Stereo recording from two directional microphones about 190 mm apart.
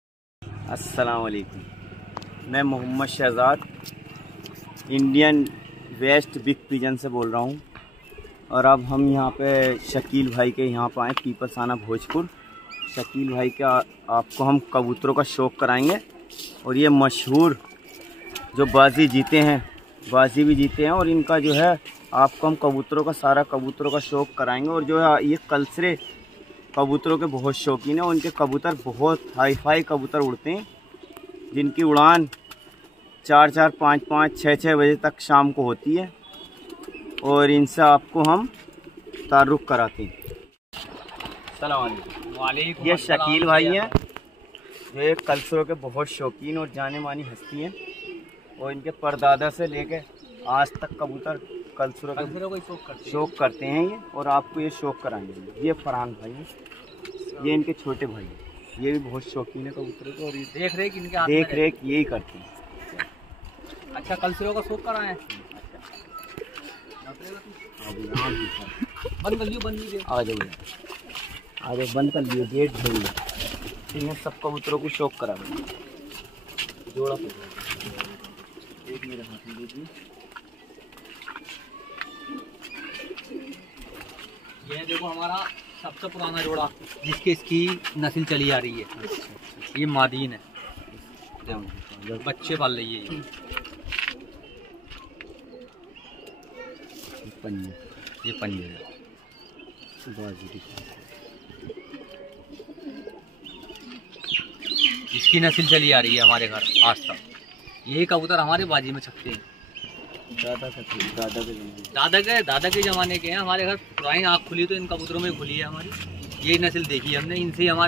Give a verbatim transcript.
अस्सलाम वालेकुम, मैं Mohammad Shahzad Indian waste big pigeon से बोल रहा हूँ। और अब हम यहाँ पे शकील भाई के यहाँ पर आए, पीपलसाना भोजपुर। शकील भाई का आपको हम कबूतरों का शौक़ कराएंगे। और ये मशहूर जो बाजी जीते हैं, बाजी भी जीते हैं, और इनका जो है आपको हम कबूतरों का सारा कबूतरों का शौक़ कराएंगे। और जो है ये कलसरे कबूतरों के बहुत शौकीन हैं, उनके कबूतर बहुत हाई फाई कबूतर उड़ते हैं, जिनकी उड़ान चार चार पाँच पाँच छः छः बजे तक शाम को होती है। और इनसे आपको हम तारुफ कराते हैं। अस्सलाम वालेकुम। ये शकील भाई हैं, ये कलसरों के बहुत शौकीन और जाने मानी हस्ती हैं। और इनके परदादा से लेकर आज तक कबूतर कलसरों का शौक़ करते हैं ये, और आपको ये शौक़ कराएंगे। ये फरहान भाई हैं, ये इनके छोटे भाई हैं, ये भी बहुत शौकीन है कबूतरों को, और देख रेख इनके देख रेख यही करते हैं। अच्छा, कलसरों का शौक़ कराएं। बंद कर लियो, बंद लीजिए। आ जाओ आ जाओ, बंद कर लियो, गेट खोलिए। इन्हें सब कबूतरों को शौक़ करा देंगे। जोड़ा एक मेरे हाथ में दीजिए। ये देखो हमारा सबसे पुराना जोड़ा, जिसकी इसकी नस्ल चली आ रही है। अच्छा, ये मादीन है, बच्चे पाल रही है। ये पंजे, ये पंजे इसकी नस्ल चली आ रही है हमारे घर आज तक। यही कबूतर हमारे बाजी में छकते हैं। दादा का दादा के दादा के दादा के ज़माने के हैं हमारे घर। पुरानी आँख खुली तो इन कबूतरों में खुली है हमारी। ये नस्ल देखी हमने, इनसे हमारे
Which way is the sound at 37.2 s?
Centre (ahead or behind).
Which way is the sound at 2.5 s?
25° left (ahead or behind).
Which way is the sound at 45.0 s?
5° left (ahead or behind).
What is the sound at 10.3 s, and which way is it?
Speech, 25° left (ahead or behind).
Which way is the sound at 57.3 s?
10° left (ahead or behind).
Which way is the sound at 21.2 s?
20° left (ahead or behind).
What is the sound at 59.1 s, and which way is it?
Speech, 25° left (ahead or behind).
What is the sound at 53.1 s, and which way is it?
Speech, centre (ahead or behind).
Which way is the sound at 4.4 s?
25° left (ahead or behind).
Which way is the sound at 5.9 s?
25° left (ahead or behind).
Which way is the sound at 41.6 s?
5° left (ahead or behind).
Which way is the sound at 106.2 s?
5° left (ahead or behind).